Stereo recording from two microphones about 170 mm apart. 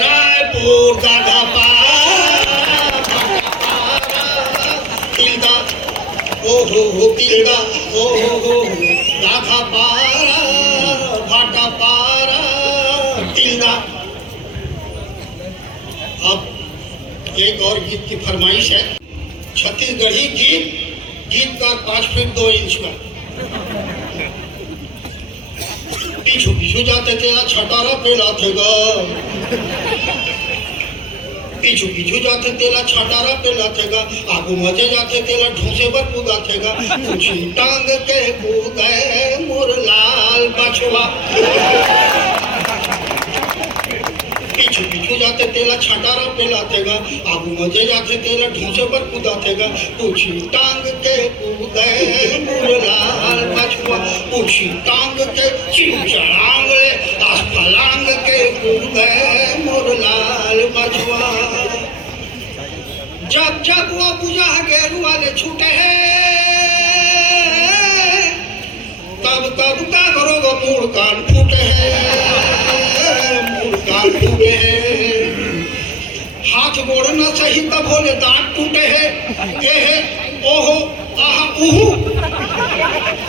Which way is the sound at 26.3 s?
40° left (ahead or behind).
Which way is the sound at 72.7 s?
50° left (ahead or behind).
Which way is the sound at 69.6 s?
50° left (ahead or behind).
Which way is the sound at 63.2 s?
50° left (ahead or behind).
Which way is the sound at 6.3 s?
45° left (ahead or behind).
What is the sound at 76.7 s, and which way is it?
A man's voice, 55° left (ahead or behind).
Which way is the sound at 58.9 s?
50° left (ahead or behind).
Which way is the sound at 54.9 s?
50° left (ahead or behind).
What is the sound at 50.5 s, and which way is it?
Music, 50° left (ahead or behind).